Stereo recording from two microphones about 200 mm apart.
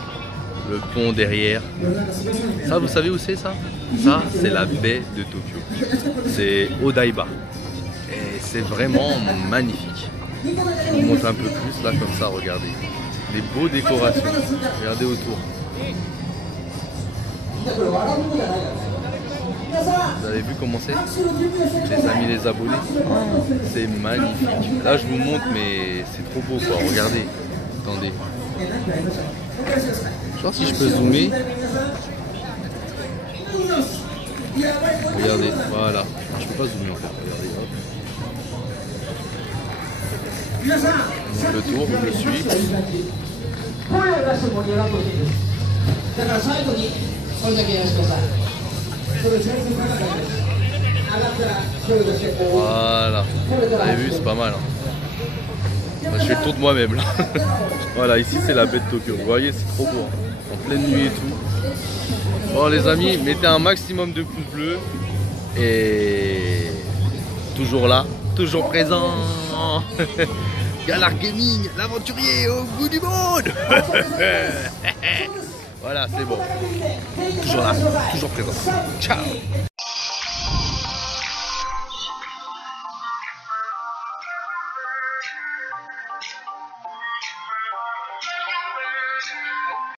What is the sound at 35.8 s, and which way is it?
Speech, 35° left (ahead or behind).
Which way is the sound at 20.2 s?
10° left (ahead or behind).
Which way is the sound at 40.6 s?
60° left (ahead or behind).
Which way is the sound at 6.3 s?
5° left (ahead or behind).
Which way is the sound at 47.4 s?
40° right (ahead or behind).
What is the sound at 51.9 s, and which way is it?
Speech, 60° right (ahead or behind).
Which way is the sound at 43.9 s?
15° left (ahead or behind).